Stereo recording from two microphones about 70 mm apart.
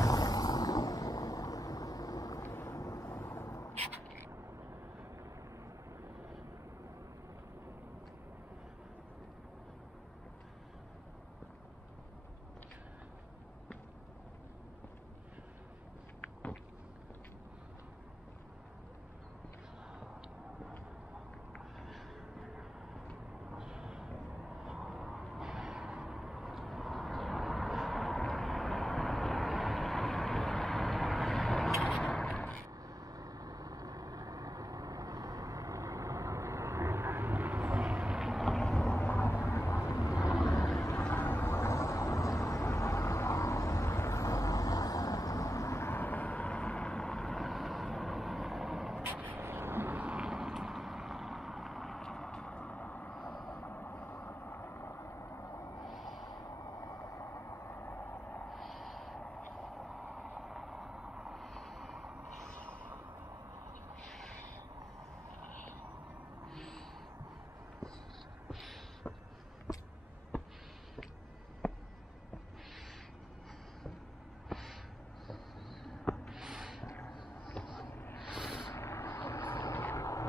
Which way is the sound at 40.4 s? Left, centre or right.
Left.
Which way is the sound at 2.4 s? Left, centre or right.
Left.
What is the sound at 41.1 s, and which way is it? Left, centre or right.
Vehicle, left.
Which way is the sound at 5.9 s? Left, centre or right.
Right.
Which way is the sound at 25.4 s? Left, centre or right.
Centre.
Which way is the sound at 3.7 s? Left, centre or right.
Left.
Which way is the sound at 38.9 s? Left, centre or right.
Left.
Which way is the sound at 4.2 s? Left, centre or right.
Right.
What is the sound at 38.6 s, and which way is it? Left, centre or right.
Vehicle, centre.